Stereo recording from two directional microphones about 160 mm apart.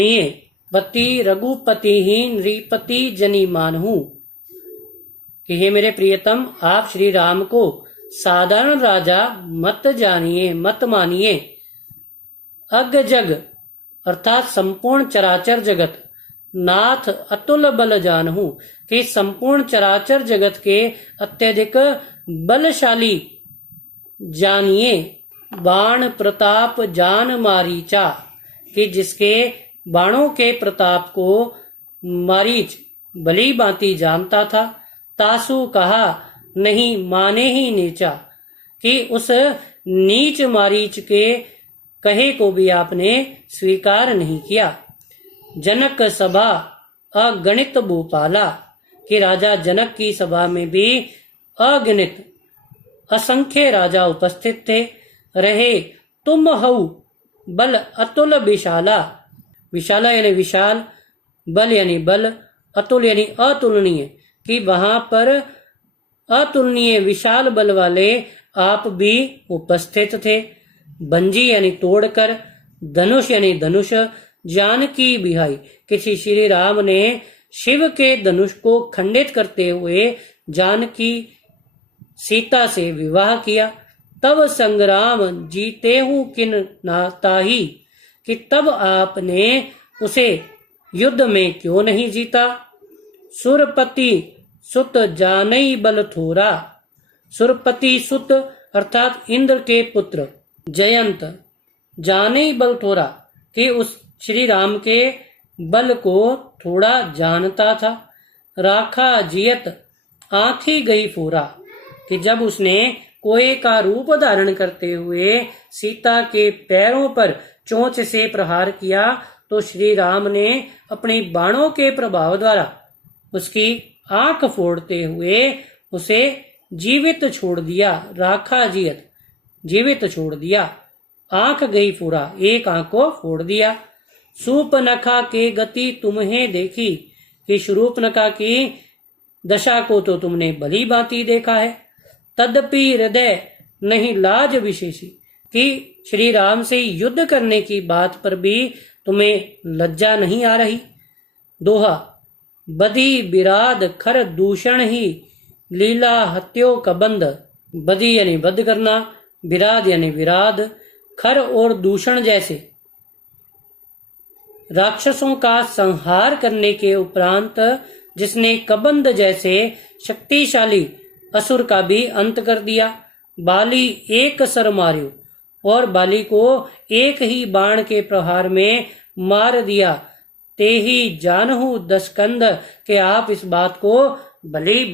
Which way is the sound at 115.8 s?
25° left (ahead or behind).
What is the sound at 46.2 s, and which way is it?
Speech, 45° left (ahead or behind).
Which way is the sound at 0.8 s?
50° left (ahead or behind).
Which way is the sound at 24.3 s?
40° left (ahead or behind).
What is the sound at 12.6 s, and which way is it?
Speech, 45° left (ahead or behind).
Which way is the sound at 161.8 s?
40° left (ahead or behind).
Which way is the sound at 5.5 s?
45° left (ahead or behind).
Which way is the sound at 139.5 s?
35° left (ahead or behind).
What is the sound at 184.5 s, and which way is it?
Speech, 15° left (ahead or behind).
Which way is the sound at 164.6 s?
40° left (ahead or behind).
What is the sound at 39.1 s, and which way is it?
Speech, 45° left (ahead or behind).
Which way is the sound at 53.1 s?
45° left (ahead or behind).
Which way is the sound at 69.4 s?
40° left (ahead or behind).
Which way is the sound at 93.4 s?
40° left (ahead or behind).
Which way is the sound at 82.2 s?
45° left (ahead or behind).